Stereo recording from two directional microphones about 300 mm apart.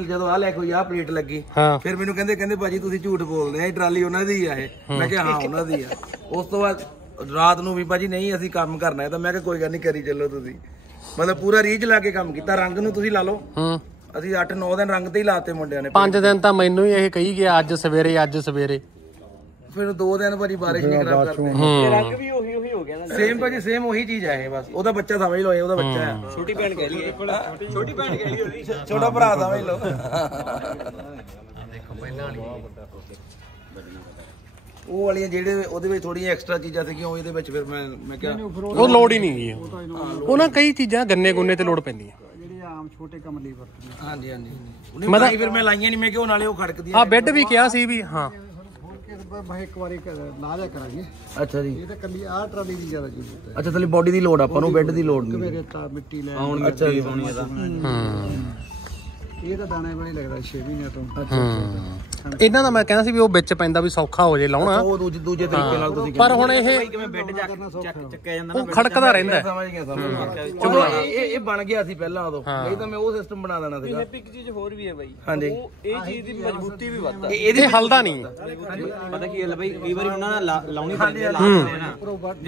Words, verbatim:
ਜਦੋਂ ਆ ਲੈ ਕੋਈ ਆ ਪਲੇਟ ਲੱਗੀ ਫਿਰ ਮੈਨੂੰ ਕਹਿੰਦੇ ਕਹਿੰਦੇ ਭਾਜੀ ਤੁਸੀਂ ਝੂਠ ਬੋਲਦੇ ਆ, ਇਹ ਟਰਾਲੀ ਉਹਨਾਂ ਦੀ ਆ ਇਹ। ਮੈਂ ਕਿਹਾ ਹਾਂ ਉਹਨਾਂ ਦੀ ਆ। ਉਸ ਤੋਂ ਬਾਅਦ ਰਾਤ ਨੂੰ ਵੀ ਭਾਜੀ ਨਹੀਂ ਅਸੀਂ ਕੰਮ ਕਰਨਾ ਹੈ ਤਾਂ ਮੈਂ ਕਿਹਾ ਕੋਈ ਗੱਲ ਨਹੀਂ ਕਰੀ ਚੱਲੋ ਤੁਸੀਂ। ਮਤਲਬ ਪੂਰਾ ਰੀਝ ਲਾ ਕੇ ਕੰਮ ਕੀਤਾ। ਰੰਗ ਨੂੰ ਤੁਸੀਂ ਲਾ ਲਓ, ਅਸੀਂ ਅੱਠ ਨੌ ਦਿਨ ਰੰਗ ਤੇ ਹੀ ਲਾਤੇ ਮੁੰਡਿਆਂ ਨੇ। ਪੰਜ ਦਿਨ ਤਾਂ ਮੈਨੂੰ ਹੀ ਇਹ ਕਹੀ ਗਿਆ ਅੱਜ ਸਵੇਰੇ ਅੱਜ ਸਵੇਰੇ। ਫਿਰ ਦੋ ਦਿਨ ਭਾਜੀ ਬਾਰਿਸ਼ ਨਹੀਂ ਖਰਾਬ ਕਰਦੇ। ਰੰਗ ਵੀ ਉਹੀ ਉਹੀ ਹੋ ਗਿਆ ਨਾ ਸੇਮ ਭਾਜੀ ਸੇਮ ਉਹੀ ਚੀਜ਼ ਹੈ ਇਹ। ਬਸ ਉਹਦਾ ਬੱਚਾ ਸਮਝ ਲਓ, ਇਹ ਉਹਦਾ ਬੱਚਾ ਹੈ। ਛੋਟੀ ਭੈਣ ਕਹਿ ਲਈਏ, ਛੋਟੀ ਭੈਣ ਕਹਿ ਲਈ ਉਹਦੀ, ਛੋਟਾ ਭਰਾ ਸਮਝ ਲਓ। ਦੇਖੋ ਪਹਿਲਾਂ ਵਾਲੀ ਉਹ ਵਾਲੀਆਂ ਜਿਹੜੇ ਉਹਦੇ ਵਿੱਚ ਥੋੜੀਆਂ ਐਕਸਟਰਾ ਚੀਜ਼ਾਂ ਸੀਗੀਆਂ ਉਹ ਇਹਦੇ ਵਿੱਚ ਫਿਰ ਮੈਂ ਮੈਂ ਕਿਹਾ ਉਹ ਲੋੜ ਹੀ ਨਹੀਂ ਗਈ। ਉਹ ਨਾ ਕਈ ਚੀਜ਼ਾਂ ਗੰਨੇ ਗੁੰਨੇ ਤੇ ਲੋੜ ਪੈਂਦੀਆਂ ਜਿਹੜੇ ਆਮ ਛੋਟੇ ਕੰਮ ਲਈ ਵਰਤਦੇ। ਹਾਂਜੀ ਹਾਂਜੀ ਮਤਲਬ ਫਿਰ ਮੈਂ ਲਾਈਆਂ ਨਹੀਂ, ਮੈਂ ਕਿਹਾ ਉਹ ਨਾਲੇ ਉਹ ਖੜਕਦੀਆਂ। ਹਾਂ ਬੈੱਡ ਵੀ ਕਿਹਾ ਸੀ ਵੀ ਹਾਂ ਇੱਕ ਵਾਰੀ ਲਾ ਲਿਆ ਕਰਾਂਗੇ। ਅੱਛਾ ਜੀ ਇਹ ਤਾਂ ਕੱਲੀ ਆਹ ਟਰਾਲੀ ਦੀ ਜ਼ਿਆਦਾ ਯੂਜ਼ ਹੁੰਦਾ। ਅੱਛਾ ਥੱਲੇ ਬੋਡੀ ਦੀ ਲੋੜ ਆਪਾਂ ਨੂੰ, ਬੈੱਡ ਦੀ ਲੋੜ ਨਹੀਂ। ਰੇਤਾ ਮਿੱਟੀ ਲੈ ਆਉਣ ਮਿੱਟੀ ਪਾਉਣੀ ਇਹਦਾ। ਹਾਂ ਇਹ ਤਾਂ ਦਾਣੇ ਬਣੀ ਲੱਗਦਾ ਛੇ ਮਹੀਨਿਆਂ ਤੋਂ। ਅੱਛਾ ਇਹਨਾਂ ਦਾ ਮੈਂ ਕਹਿੰਦਾ ਸੀ ਵੀ ਉਹ ਵਿੱਚ ਪੈਂਦਾ ਵੀ ਸੌਖਾ ਹੋ ਜੇ ਲਾਉਣਾ ਉਹ ਦੂਜੇ ਦੂਜੇ ਤਰੀਕੇ ਨਾਲ ਤੁਸੀਂ। ਪਰ ਹੁਣ ਇਹ ਕਿਵੇਂ ਬੈੱਡ ਚੱਕਿਆ ਜਾਂਦਾ ਨਾ, ਖੜਕਦਾ ਰਹਿੰਦਾ। ਸਮਝ ਗਿਆ ਸਮਝ ਚਲੋ ਇਹ ਇਹ ਬਣ ਗਿਆ ਸੀ ਪਹਿਲਾਂ ਉਦੋਂ, ਨਹੀਂ ਤਾਂ ਮੈਂ ਉਹ ਸਿਸਟਮ ਬਣਾ ਦੇਣਾ ਸੀਗਾ। ਇੱਕ ਚੀਜ਼ ਹੋਰ ਵੀ ਹੈ ਬਾਈ, ਹਾਂਜੀ ਇਹ ਚੀਜ਼ ਦੀ ਮਜ਼ਬੂਤੀ ਵੀ ਵੱਧਦਾ, ਇਹਦੀ ਹਲਦਾ ਨਹੀਂ। ਪਤਾ ਕੀ ਹੈ ਬਾਈ ਕਈ ਵਾਰੀ ਉਹਨਾਂ ਨਾਲ ਲਾਉਣੀ ਪੈਂਦੀ ਹੈ ਨਾ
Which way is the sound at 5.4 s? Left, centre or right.
Left.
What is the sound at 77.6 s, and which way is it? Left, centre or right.
Speech, centre.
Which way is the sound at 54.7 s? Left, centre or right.
Centre.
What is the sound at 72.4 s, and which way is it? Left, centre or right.
Speech, centre.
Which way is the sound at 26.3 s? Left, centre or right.
Left.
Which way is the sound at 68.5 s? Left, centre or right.
Centre.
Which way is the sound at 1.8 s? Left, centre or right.
Centre.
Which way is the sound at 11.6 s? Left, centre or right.
Centre.